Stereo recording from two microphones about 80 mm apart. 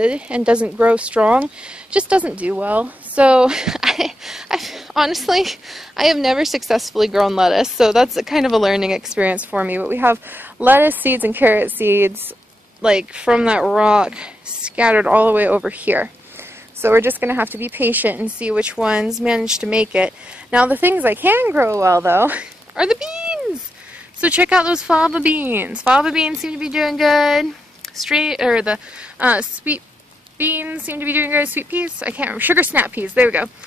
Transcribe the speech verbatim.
and doesn't grow strong just doesn't do well. So I, I honestly, I have never successfully grown lettuce, so that's a kind of a learning experience for me. But we have lettuce seeds and carrot seeds, like from that rock, scattered all the way over here. So we're just going to have to be patient and see which ones manage to make it. Now the things I can grow well though are the beans. So check out those fava beans. Fava beans seem to be doing good. Straight or the uh, sweet beans seem to be doing good. Sweet peas, I can't remember. Sugar snap peas. There we go.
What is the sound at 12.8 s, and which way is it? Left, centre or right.
A woman's voice, centre.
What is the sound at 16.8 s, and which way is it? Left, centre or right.
Speech, right.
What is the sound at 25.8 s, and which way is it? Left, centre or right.
A woman's voice, centre.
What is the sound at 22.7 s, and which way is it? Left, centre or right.
Cat, centre.